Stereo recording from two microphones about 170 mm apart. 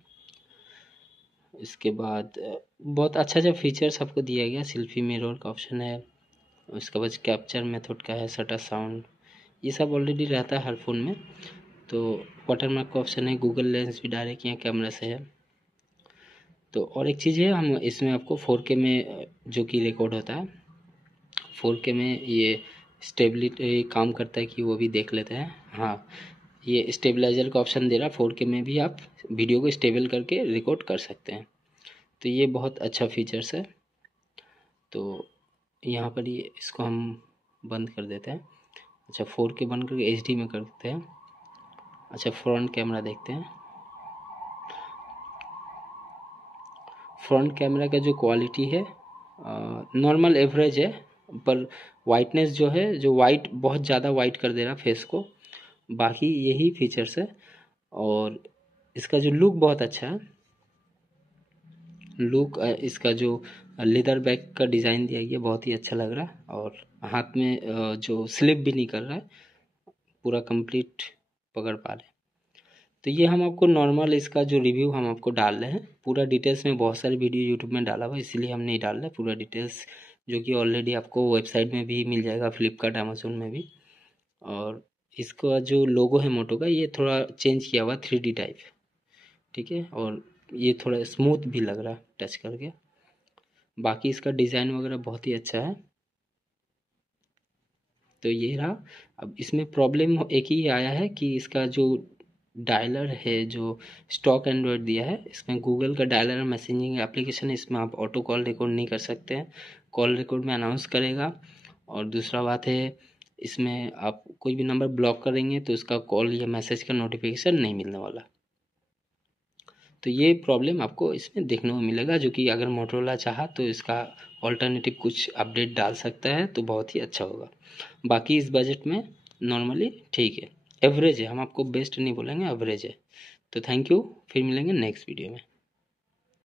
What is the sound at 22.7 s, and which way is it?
Speech, 5° right (ahead or behind).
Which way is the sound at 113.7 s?
Centre (ahead or behind).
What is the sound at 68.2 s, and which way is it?
A man's voice, centre (ahead or behind).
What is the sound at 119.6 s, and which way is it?
Speech, 5° right (ahead or behind).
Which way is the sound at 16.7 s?
5° right (ahead or behind).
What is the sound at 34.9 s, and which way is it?
Speech, 5° right (ahead or behind).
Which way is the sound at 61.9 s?
5° right (ahead or behind).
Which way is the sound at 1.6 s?
Centre (ahead or behind).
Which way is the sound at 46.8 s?
10° right (ahead or behind).